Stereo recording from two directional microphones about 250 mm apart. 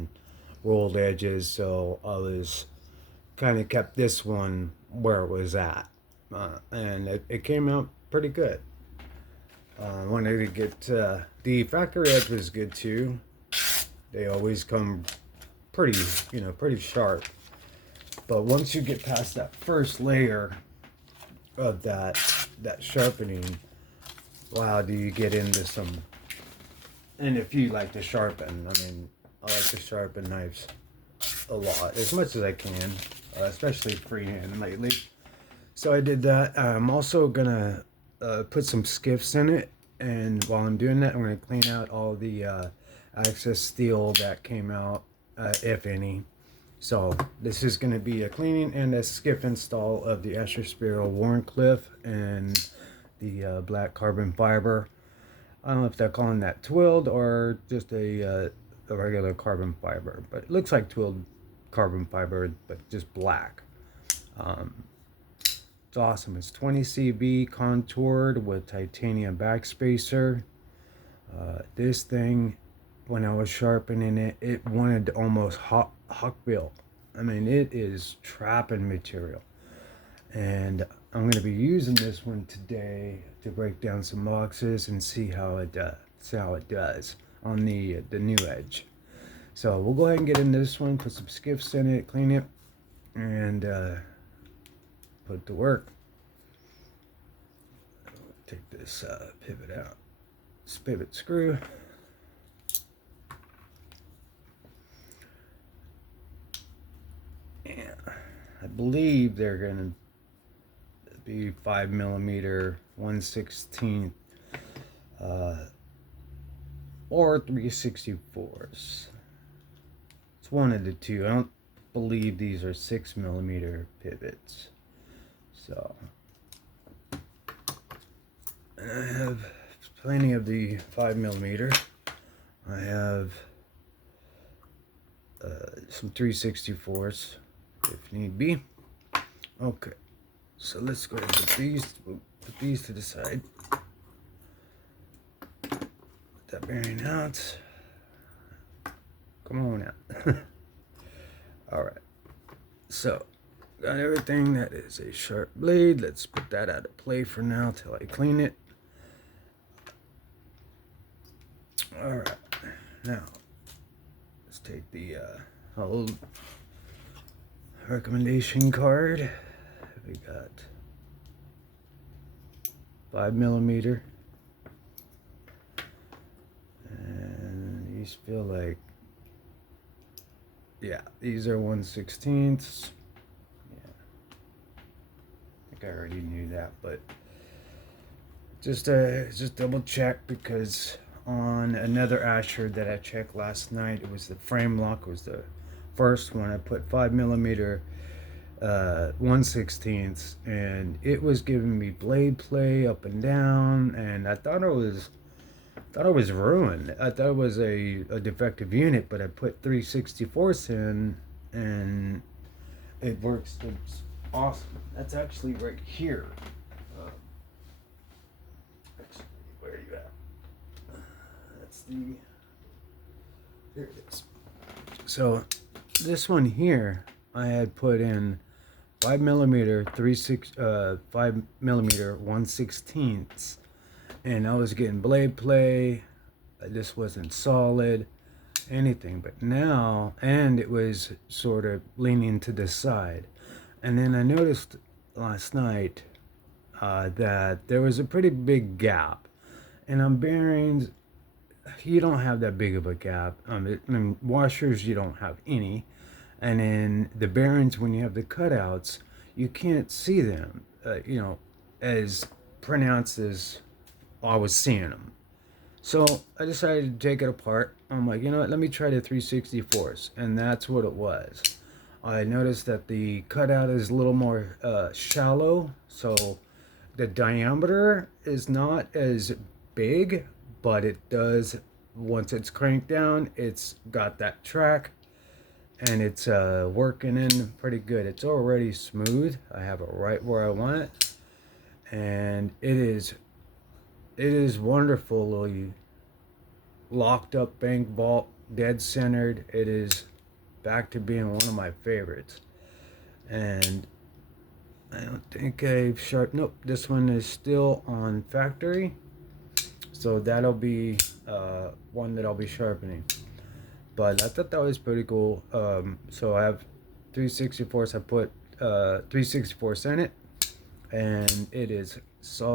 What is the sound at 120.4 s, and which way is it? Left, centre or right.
Speech, right.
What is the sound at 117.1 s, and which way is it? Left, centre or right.
Speech, right.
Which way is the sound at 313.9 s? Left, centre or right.
Right.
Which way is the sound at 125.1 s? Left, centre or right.
Right.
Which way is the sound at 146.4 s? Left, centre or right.
Right.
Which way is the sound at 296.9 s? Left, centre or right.
Right.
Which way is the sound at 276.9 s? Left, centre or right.
Right.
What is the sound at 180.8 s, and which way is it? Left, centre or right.
Speech, right.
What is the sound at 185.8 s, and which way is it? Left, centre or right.
Speech, right.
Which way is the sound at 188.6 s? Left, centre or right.
Right.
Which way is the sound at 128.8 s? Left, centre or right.
Right.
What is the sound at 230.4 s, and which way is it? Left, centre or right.
Speech, right.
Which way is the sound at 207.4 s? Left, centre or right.
Right.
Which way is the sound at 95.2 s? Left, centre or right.
Right.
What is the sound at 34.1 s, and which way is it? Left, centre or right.
Speech, right.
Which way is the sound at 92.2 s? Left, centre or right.
Right.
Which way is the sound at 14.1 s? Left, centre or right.
Right.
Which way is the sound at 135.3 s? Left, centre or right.
Right.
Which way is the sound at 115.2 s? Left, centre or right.
Right.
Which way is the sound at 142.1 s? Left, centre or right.
Right.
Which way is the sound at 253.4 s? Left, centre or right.
Right.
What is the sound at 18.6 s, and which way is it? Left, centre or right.
Speech, right.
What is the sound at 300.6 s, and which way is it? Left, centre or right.
Speech, right.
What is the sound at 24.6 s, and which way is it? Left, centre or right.
Speech, right.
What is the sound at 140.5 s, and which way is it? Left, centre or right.
Speech, right.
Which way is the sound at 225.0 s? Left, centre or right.
Right.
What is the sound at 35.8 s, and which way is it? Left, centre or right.
Speech, right.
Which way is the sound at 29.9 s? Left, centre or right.
Right.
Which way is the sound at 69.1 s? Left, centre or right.
Right.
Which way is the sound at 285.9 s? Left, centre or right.
Right.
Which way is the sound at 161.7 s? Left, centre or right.
Right.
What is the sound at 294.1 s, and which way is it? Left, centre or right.
Speech, right.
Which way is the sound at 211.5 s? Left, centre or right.
Right.